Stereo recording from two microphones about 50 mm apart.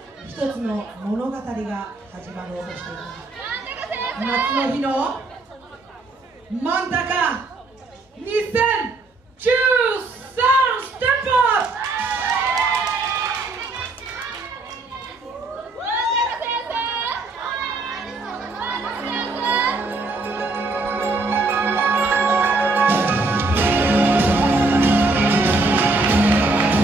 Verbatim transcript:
一つの物語が始まろうとしています。夏の日の真ん中にせんじゅうさんステップアップ。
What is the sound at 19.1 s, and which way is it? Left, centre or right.
Music, right.